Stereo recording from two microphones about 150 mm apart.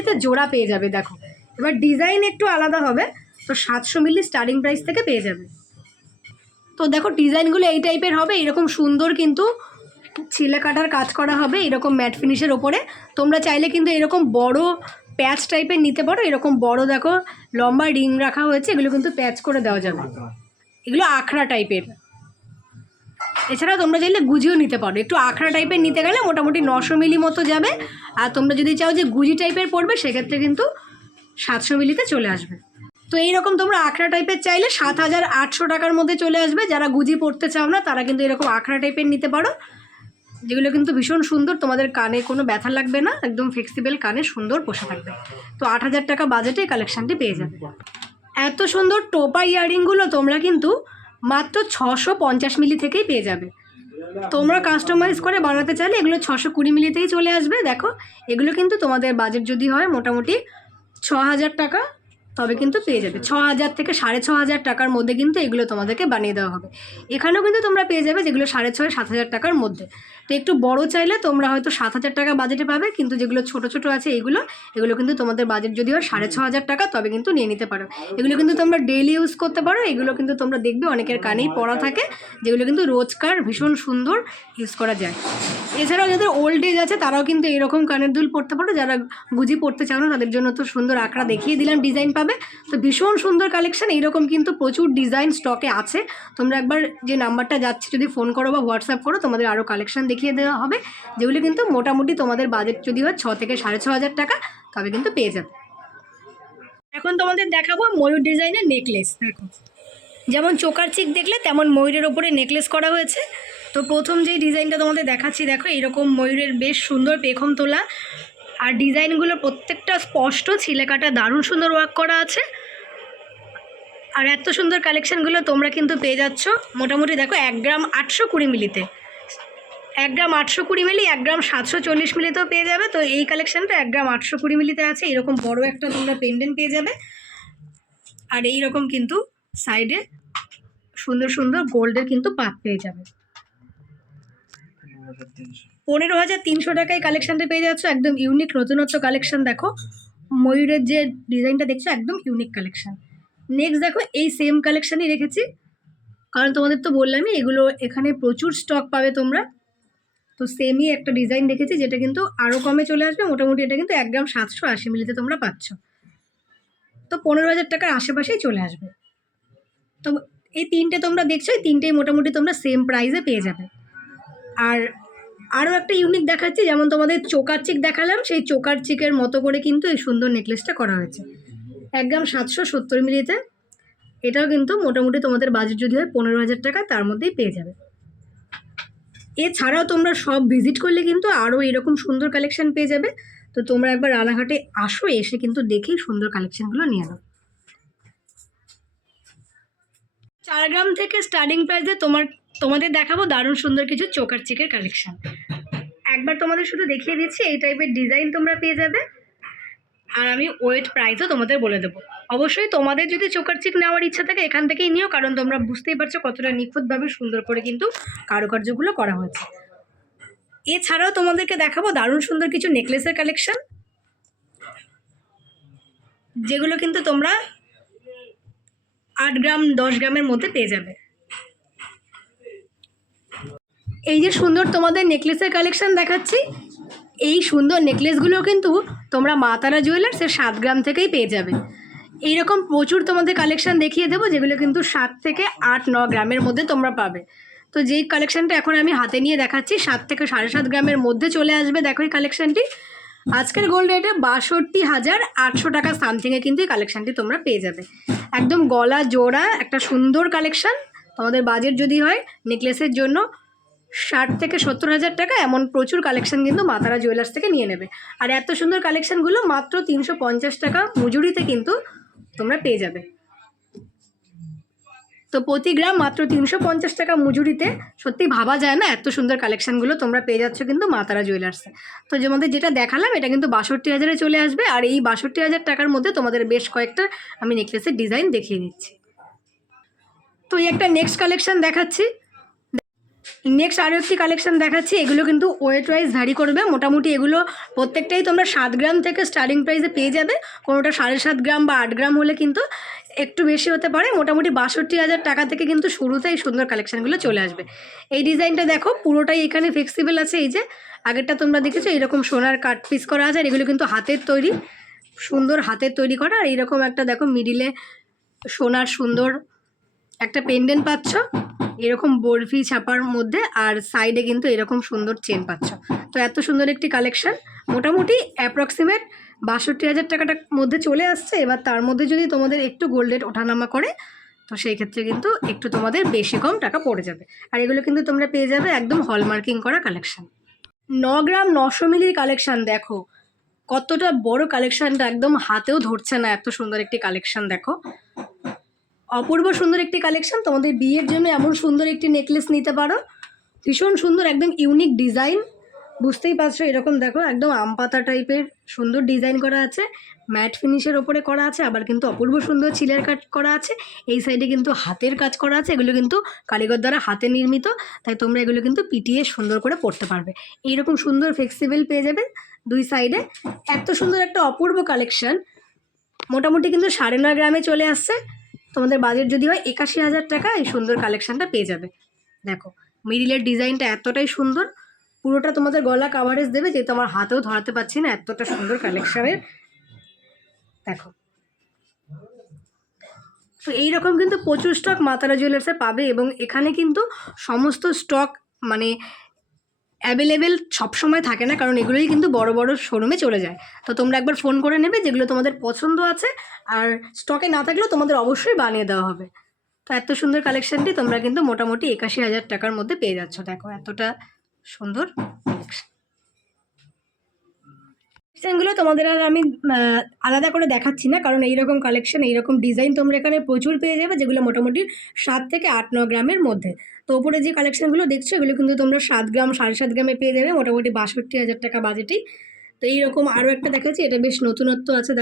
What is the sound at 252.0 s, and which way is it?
Speech, 5° right (ahead or behind).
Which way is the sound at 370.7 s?
25° left (ahead or behind).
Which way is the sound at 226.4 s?
15° right (ahead or behind).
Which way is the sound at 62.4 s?
10° left (ahead or behind).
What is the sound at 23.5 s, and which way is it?
A woman's voice, centre (ahead or behind).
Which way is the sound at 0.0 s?
10° left (ahead or behind).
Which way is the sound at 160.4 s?
10° left (ahead or behind).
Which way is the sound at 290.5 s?
10° right (ahead or behind).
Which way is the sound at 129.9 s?
Centre (ahead or behind).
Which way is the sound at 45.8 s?
Centre (ahead or behind).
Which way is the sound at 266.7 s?
15° left (ahead or behind).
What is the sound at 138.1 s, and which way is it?
A woman's voice, 15° right (ahead or behind).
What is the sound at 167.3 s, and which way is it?
Speech, centre (ahead or behind).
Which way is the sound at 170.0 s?
5° left (ahead or behind).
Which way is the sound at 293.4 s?
10° right (ahead or behind).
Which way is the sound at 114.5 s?
20° right (ahead or behind).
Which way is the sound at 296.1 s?
Centre (ahead or behind).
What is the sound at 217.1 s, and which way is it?
A woman's voice, 20° right (ahead or behind).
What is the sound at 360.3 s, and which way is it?
Speech, 35° left (ahead or behind).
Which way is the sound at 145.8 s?
10° right (ahead or behind).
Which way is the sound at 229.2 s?
10° right (ahead or behind).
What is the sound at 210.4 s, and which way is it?
A woman's voice, 10° right (ahead or behind).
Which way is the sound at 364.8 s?
35° left (ahead or behind).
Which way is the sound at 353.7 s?
40° left (ahead or behind).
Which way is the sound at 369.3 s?
20° left (ahead or behind).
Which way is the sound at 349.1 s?
10° left (ahead or behind).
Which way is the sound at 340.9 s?
10° left (ahead or behind).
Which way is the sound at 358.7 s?
50° left (ahead or behind).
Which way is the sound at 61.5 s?
20° left (ahead or behind).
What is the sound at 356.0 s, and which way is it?
Speech, 45° left (ahead or behind).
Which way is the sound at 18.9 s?
20° left (ahead or behind).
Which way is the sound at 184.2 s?
10° left (ahead or behind).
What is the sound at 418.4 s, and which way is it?
Speech, 25° right (ahead or behind).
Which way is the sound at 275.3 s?
Centre (ahead or behind).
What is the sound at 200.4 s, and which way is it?
Speech, 30° right (ahead or behind).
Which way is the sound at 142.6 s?
20° left (ahead or behind).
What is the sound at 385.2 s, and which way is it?
Speech, 20° left (ahead or behind).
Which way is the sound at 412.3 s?
10° left (ahead or behind).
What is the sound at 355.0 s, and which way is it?
A woman's voice, 25° left (ahead or behind).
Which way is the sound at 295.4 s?
15° left (ahead or behind).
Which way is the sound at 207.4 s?
25° right (ahead or behind).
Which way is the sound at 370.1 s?
50° left (ahead or behind).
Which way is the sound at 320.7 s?
5° right (ahead or behind).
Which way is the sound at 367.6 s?
55° left (ahead or behind).